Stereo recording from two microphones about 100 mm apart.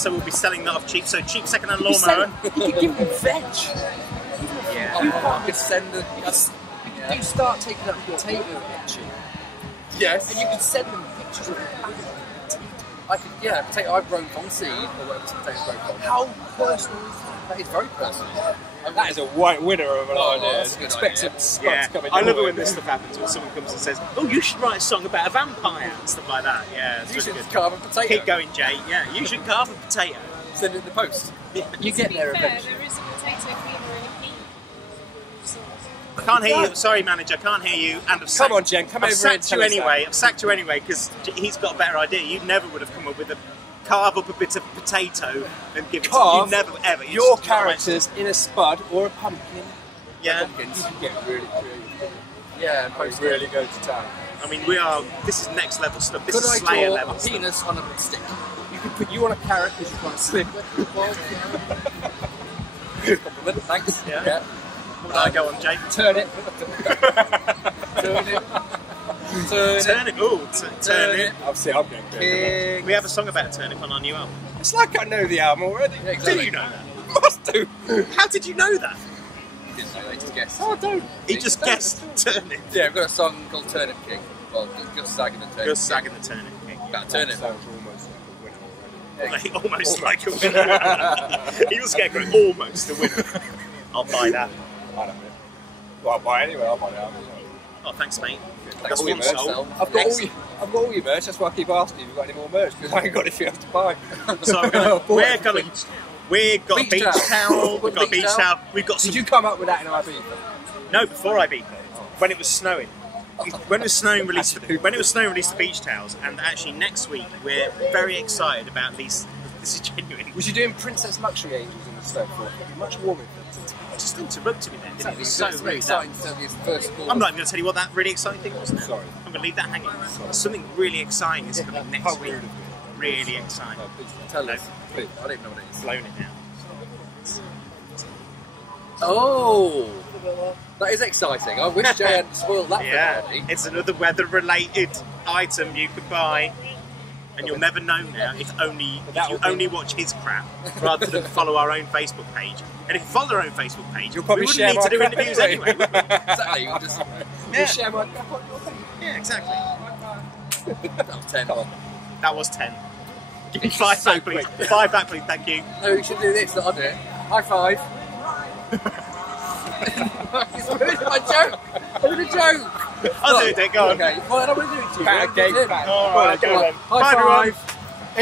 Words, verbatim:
So we'll be selling that off cheap. So cheap second-hand lawnmower. You could give them veg. Yeah. Oh, you could send them. You could, you could do start taking up potato itching. Yes. And you could send them pictures of potato. I could, yeah, potato I've grown from seed, or whatever potato grown from. How personal is that? That is very personal. And that is a white winner of an oh, idea. That's a good Expect idea. Some yeah. to come in. I love it when this stuff happens, when someone comes and says, "Oh, you should write a song about a vampire," and stuff like that. Yeah, it's you really should good. Carve a potato. Keep going, Jay. Yeah, you should carve a potato. Send it in the post. Yeah. You get there fair, eventually. There is a potato cleaner in a heat. I can't hear you. Sorry, manager, I can't hear you. And I've come on, Jen, come I've over and tell you anyway. I've sacked you anyway because he's got a better idea. You never would have come up with a carve up a bit of potato and give it carve to you. Never ever. You your characters in a spud or a pumpkin. Yeah. Pumpkins. You can get really creative. Yeah, and really go to town. I mean, we are. This is next level stuff. This Could is Slayer I draw level a stuff. Penis on a stick. You can put you on a carrot because you've got a slip. Compliment. Thanks. Yeah. yeah. What did I go on, Jake? Turn it. Turn it. Turn, turn it. Ooh, turn, turn it. Obviously, I'm getting good. We have a song about a turnip on our new album. It's like I know the album already. Yeah, exactly. Did you know that? Must do. How did you know that? He didn't know, they just guessed. Oh, I don't. He, he just guessed Turnip. Yeah, we've got a song called Turnip King. Well, Gus Sagging the Turnip Gus Sagging the Turnip King. About turnip. Sounds almost like a winner already. Like, almost like a winner. He was getting almost a winner. I'll buy that. I don't know. Well, I'll buy it anyway. I'll buy it out. Oh, thanks, mate. That's all your merch. I've got all, your, I've got all your merch. That's why I keep asking if you've got any more merch because I ain't got anything else to buy. So we're gonna, we're gonna, we've got beach a beach towel. towel. We've got a beach towel. We've got. Some... Did you come up with that in Ibiza? No, before Ibiza, when it was snowing. When it was snowing, released the, when it was snowing, released the beach towels. And actually, next week we're very excited about these. This is genuine. Was you doing Princess Luxury Angels in the snow for it? Much warmer. Just interrupted me then, didn't it? It was so rude. Exciting to his first call. I'm not even going to tell you what that really exciting thing was now. Sorry. I'm going to leave that hanging. Sorry. Something really exciting is coming next How week. Really exciting. No, please tell us. Please. I don't even know what it is. Blown it now. Oh! That is exciting. I wish Jay hadn't spoiled that yeah. for me. It's another weather-related item you could buy. And you'll never know now if only if you only watch his crap rather than follow our own Facebook page. And if you follow our own Facebook page, you'll probably we wouldn't need to do interviews anyway. anyway exactly. You'll just yeah. You'll share my crap on your page. Yeah, exactly. That was ten. That was ten. Give me five so back, please. Quick. Five back, please. Thank you. No, we should do this. I'll do it. High five. It's ruining my joke. I did a joke. I'll do it, go on. Okay, well, I'm going to do it to you. Pat, okay, Pat. All right, go then. High five.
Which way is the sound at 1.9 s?
10° right (ahead or behind).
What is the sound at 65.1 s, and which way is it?
Speech, 10° left (ahead or behind).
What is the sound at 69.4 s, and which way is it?
Speech, 15° left (ahead or behind).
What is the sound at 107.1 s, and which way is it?
Speech, 5° right (ahead or behind).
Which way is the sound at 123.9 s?
5° left (ahead or behind).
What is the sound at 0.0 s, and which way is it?
Speech, centre (ahead or behind).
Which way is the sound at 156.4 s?
15° left (ahead or behind).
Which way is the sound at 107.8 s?
10° left (ahead or behind).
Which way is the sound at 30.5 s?
15° left (ahead or behind).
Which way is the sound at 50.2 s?
5° left (ahead or behind).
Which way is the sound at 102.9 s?
10° right (ahead or behind).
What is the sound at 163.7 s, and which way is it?
A man's voice, 5° right (ahead or behind).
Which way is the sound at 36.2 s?
Centre (ahead or behind).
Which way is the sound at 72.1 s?
15° left (ahead or behind).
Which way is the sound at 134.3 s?
10° left (ahead or behind).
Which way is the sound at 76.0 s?
10° left (ahead or behind).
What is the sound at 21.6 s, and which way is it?
Speech, centre (ahead or behind).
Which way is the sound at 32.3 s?
45° left (ahead or behind).